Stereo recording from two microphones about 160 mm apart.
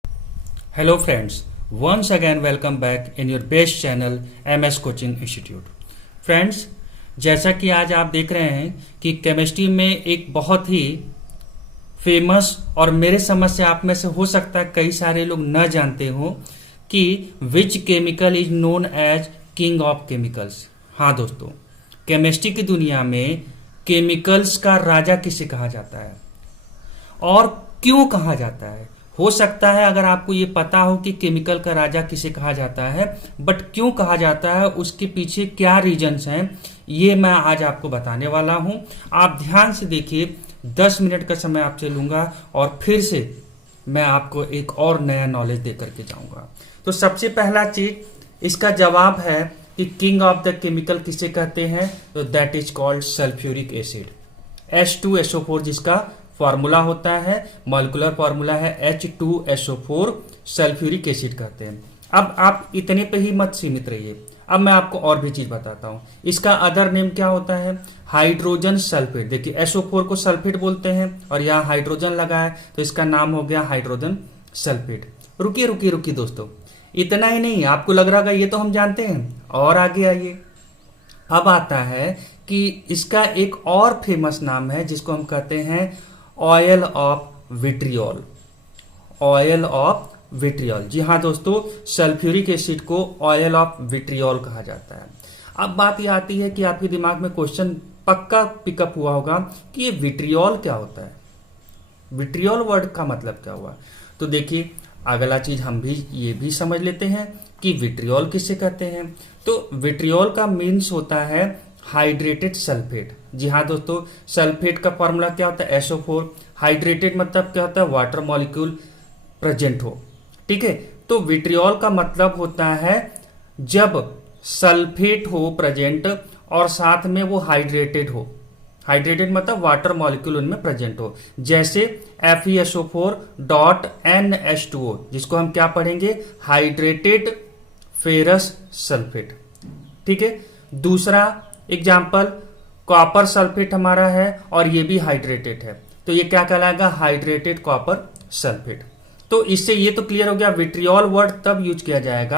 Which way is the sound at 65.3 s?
25° left (ahead or behind).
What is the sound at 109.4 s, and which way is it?
Speech, 30° left (ahead or behind).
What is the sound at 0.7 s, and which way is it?
Speech, 40° left (ahead or behind).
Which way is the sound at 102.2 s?
25° left (ahead or behind).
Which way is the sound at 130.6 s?
25° left (ahead or behind).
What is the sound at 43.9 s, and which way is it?
Speech, 35° left (ahead or behind).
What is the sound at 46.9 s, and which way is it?
Speech, 20° left (ahead or behind).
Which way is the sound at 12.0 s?
35° left (ahead or behind).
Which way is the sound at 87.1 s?
30° left (ahead or behind).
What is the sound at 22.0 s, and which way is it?
Speech, 35° left (ahead or behind).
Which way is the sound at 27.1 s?
40° left (ahead or behind).